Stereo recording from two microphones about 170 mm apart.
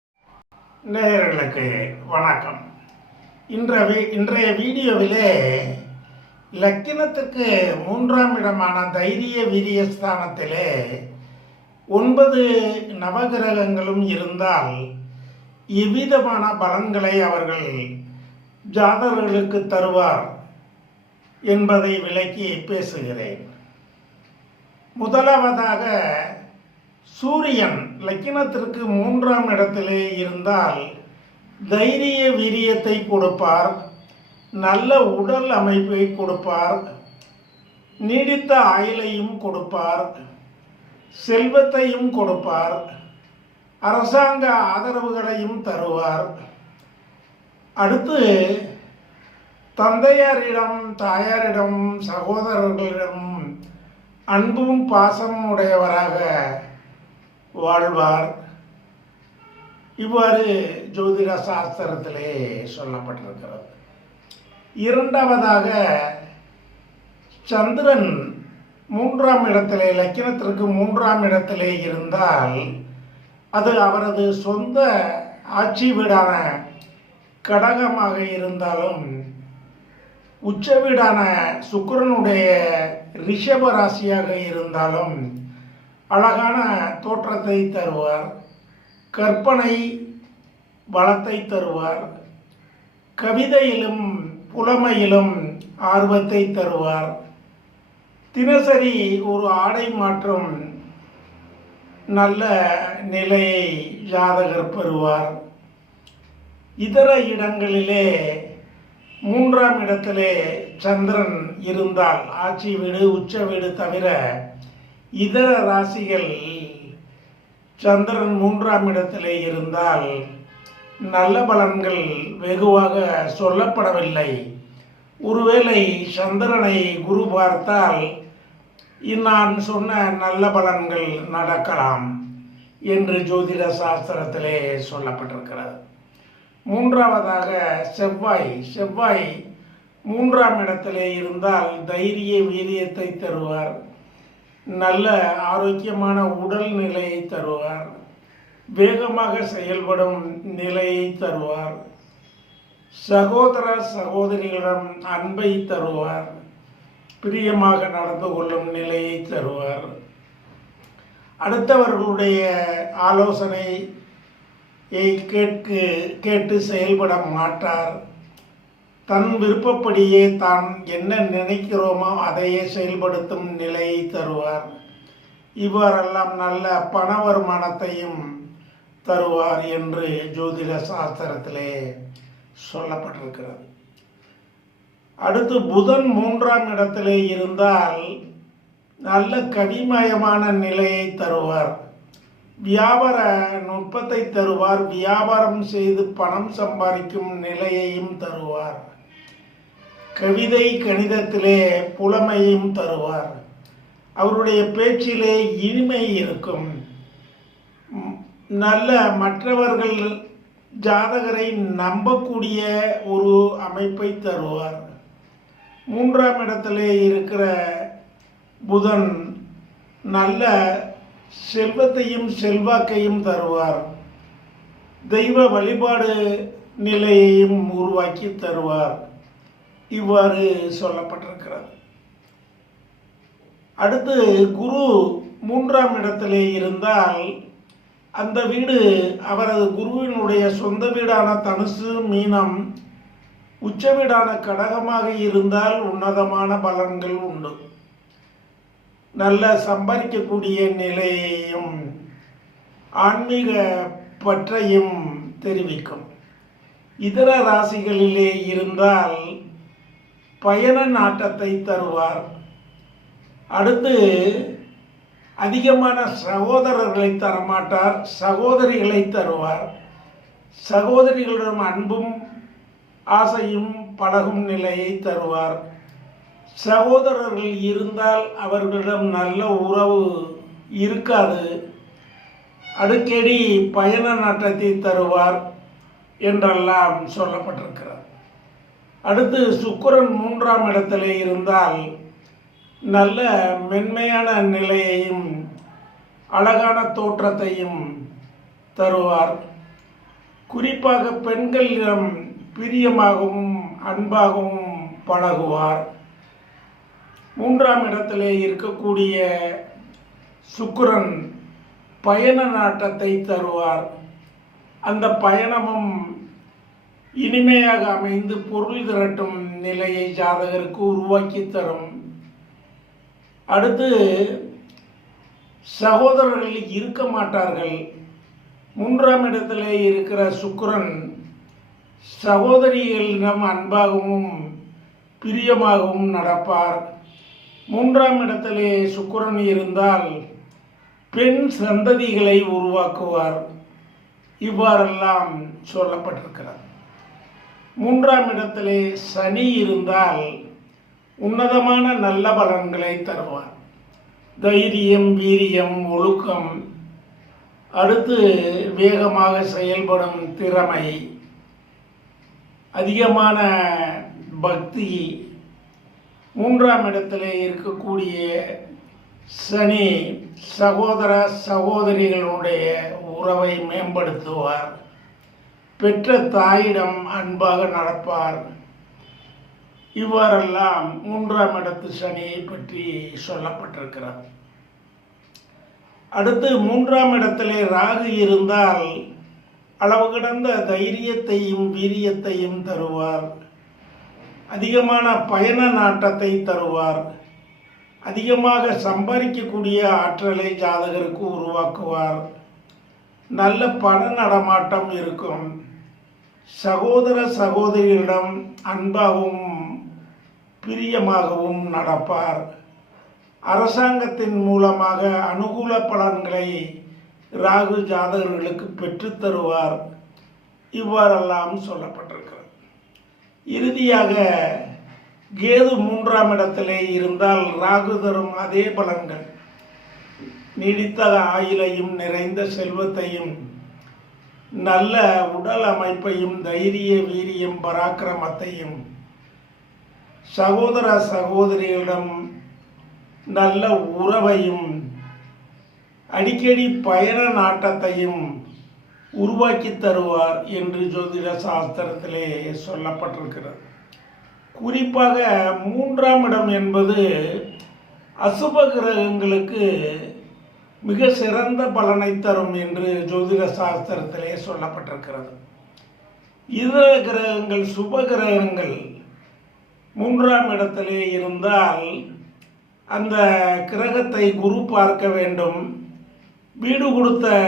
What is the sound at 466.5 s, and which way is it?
A man's voice, 35° left (ahead or behind).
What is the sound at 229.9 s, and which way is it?
A man's voice, 30° left (ahead or behind).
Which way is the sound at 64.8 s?
35° left (ahead or behind).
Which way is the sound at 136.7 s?
35° left (ahead or behind).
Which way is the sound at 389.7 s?
30° left (ahead or behind).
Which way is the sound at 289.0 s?
35° left (ahead or behind).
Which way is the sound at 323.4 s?
35° left (ahead or behind).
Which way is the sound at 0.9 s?
30° left (ahead or behind).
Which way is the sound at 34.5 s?
35° left (ahead or behind).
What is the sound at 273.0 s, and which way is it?
A man's voice, 35° left (ahead or behind).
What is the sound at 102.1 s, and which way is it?
A man's voice, 35° left (ahead or behind).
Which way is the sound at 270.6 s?
30° left (ahead or behind).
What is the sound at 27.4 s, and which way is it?
A man's voice, 35° left (ahead or behind).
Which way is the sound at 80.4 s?
35° left (ahead or behind).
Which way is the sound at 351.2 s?
35° left (ahead or behind).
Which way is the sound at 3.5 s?
35° left (ahead or behind).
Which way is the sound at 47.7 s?
35° left (ahead or behind).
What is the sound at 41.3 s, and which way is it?
A man's voice, 35° left (ahead or behind).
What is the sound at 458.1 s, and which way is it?
A man's voice, 35° left (ahead or behind).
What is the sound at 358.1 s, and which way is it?
Speech, 35° left (ahead or behind).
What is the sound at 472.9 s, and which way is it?
A man's voice, 35° left (ahead or behind).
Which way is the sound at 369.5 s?
35° left (ahead or behind).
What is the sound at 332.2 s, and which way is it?
Speech, 35° left (ahead or behind).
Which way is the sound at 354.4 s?
35° left (ahead or behind).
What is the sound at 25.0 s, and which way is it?
A man's voice, 35° left (ahead or behind).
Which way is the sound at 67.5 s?
35° left (ahead or behind).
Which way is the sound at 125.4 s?
35° left (ahead or behind).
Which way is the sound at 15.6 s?
30° left (ahead or behind).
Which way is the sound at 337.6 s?
30° left (ahead or behind).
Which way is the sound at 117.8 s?
35° left (ahead or behind).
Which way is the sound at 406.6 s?
35° left (ahead or behind).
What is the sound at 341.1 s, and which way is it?
A man's voice, 35° left (ahead or behind).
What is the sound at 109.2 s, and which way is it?
A man's voice, 30° left (ahead or behind).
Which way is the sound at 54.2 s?
35° left (ahead or behind).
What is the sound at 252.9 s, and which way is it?
A man's voice, 35° left (ahead or behind).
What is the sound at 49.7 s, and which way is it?
A man's voice, 35° left (ahead or behind).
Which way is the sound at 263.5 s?
35° left (ahead or behind).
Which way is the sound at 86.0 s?
35° left (ahead or behind).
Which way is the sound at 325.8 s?
35° left (ahead or behind).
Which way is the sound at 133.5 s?
35° left (ahead or behind).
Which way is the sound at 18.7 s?
30° left (ahead or behind).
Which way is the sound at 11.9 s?
35° left (ahead or behind).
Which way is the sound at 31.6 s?
35° left (ahead or behind).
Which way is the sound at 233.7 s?
35° left (ahead or behind).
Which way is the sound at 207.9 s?
35° left (ahead or behind).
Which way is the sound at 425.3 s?
35° left (ahead or behind).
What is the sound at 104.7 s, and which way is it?
A man's voice, 35° left (ahead or behind).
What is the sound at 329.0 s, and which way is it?
Speech, 35° left (ahead or behind).